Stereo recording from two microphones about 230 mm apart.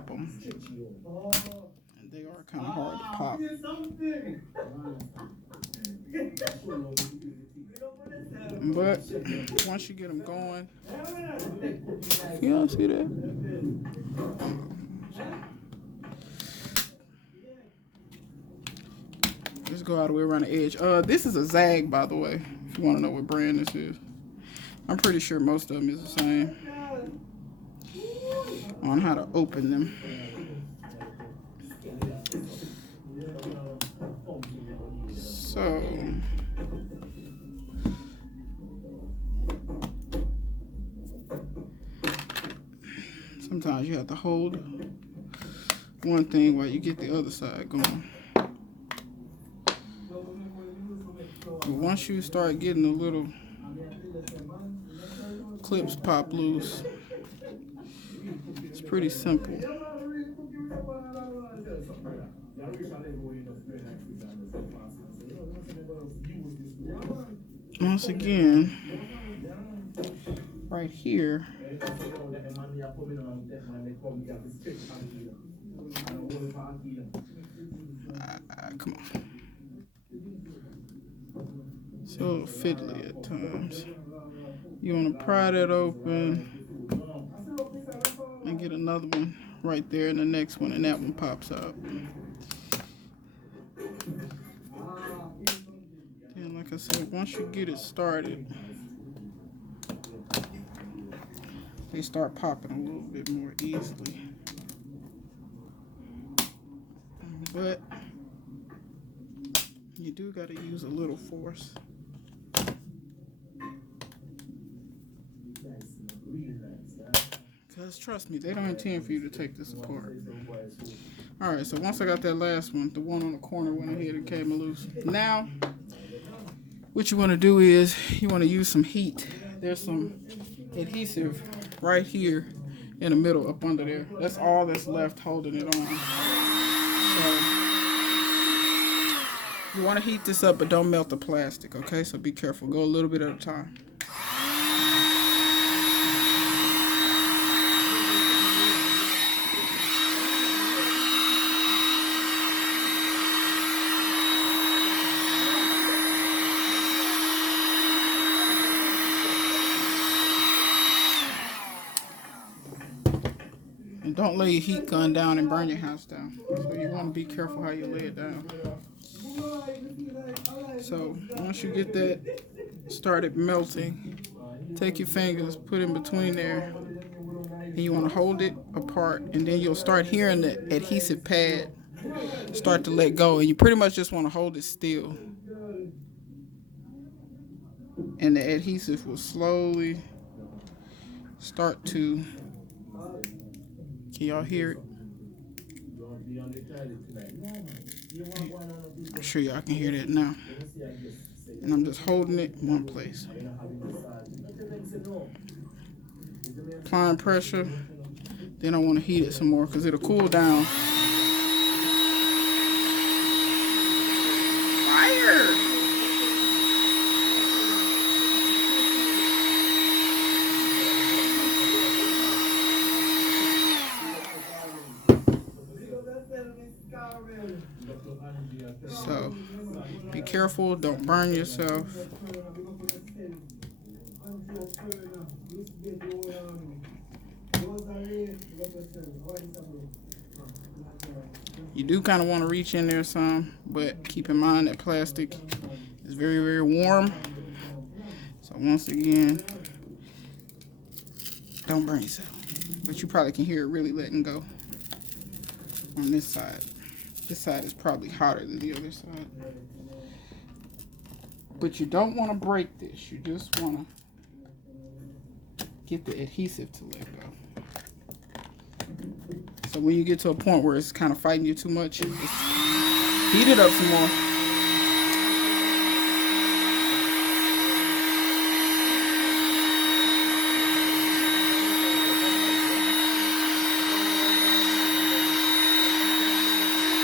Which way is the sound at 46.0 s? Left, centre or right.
Left.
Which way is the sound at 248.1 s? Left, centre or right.
Left.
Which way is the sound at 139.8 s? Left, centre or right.
Left.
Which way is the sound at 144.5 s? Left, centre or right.
Centre.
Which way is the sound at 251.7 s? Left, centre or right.
Left.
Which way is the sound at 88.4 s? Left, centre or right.
Left.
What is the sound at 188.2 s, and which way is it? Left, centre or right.
Speech, left.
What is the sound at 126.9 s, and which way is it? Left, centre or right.
Speech, left.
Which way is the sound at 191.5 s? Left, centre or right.
Left.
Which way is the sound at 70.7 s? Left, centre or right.
Left.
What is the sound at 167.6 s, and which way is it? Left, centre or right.
Speech, left.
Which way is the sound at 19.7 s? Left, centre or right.
Left.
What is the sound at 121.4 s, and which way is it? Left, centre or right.
Speech, left.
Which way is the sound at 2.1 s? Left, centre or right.
Left.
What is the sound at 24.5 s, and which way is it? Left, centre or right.
Speech, left.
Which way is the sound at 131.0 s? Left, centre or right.
Left.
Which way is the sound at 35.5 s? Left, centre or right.
Left.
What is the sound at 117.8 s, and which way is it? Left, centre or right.
Speech, left.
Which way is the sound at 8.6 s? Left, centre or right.
Left.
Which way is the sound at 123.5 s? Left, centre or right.
Left.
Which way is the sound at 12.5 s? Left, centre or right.
Left.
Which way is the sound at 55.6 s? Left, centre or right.
Left.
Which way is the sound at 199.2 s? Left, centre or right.
Left.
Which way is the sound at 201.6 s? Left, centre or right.
Left.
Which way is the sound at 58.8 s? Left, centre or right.
Left.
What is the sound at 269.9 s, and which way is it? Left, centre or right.
Speech, left.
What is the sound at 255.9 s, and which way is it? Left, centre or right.
Speech, left.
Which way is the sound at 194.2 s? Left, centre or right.
Left.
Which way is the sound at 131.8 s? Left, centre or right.
Left.